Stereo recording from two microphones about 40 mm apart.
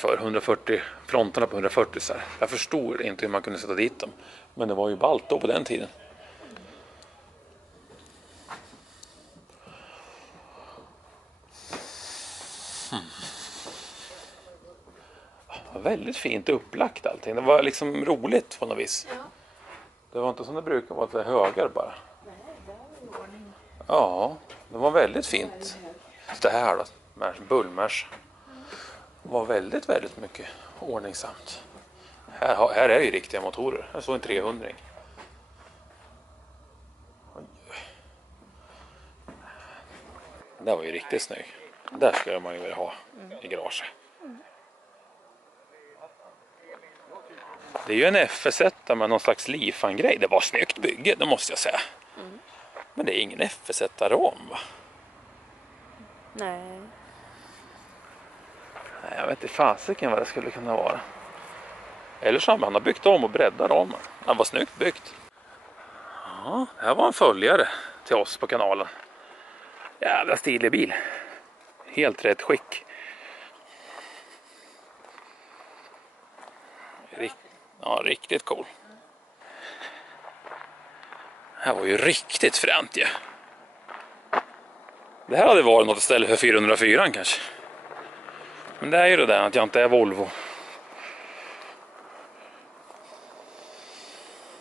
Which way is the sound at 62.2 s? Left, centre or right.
Centre.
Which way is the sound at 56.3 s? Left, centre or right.
Right.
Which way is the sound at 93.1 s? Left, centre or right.
Centre.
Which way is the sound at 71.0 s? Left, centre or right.
Right.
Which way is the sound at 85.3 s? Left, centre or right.
Centre.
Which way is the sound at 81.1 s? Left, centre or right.
Centre.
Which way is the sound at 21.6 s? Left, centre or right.
Centre.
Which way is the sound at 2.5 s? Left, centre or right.
Centre.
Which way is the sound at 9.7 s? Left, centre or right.
Centre.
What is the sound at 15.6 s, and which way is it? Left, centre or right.
Speech, centre.